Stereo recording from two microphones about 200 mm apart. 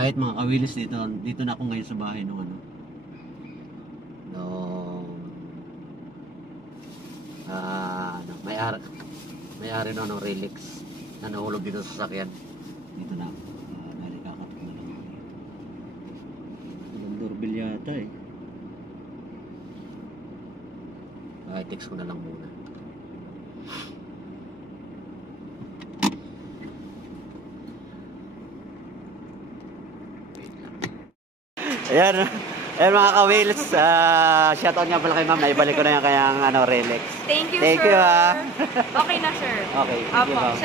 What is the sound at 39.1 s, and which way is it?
Speech, 10° left (ahead or behind).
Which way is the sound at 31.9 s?
10° right (ahead or behind).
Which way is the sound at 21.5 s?
20° right (ahead or behind).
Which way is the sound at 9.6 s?
20° right (ahead or behind).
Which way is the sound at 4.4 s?
20° right (ahead or behind).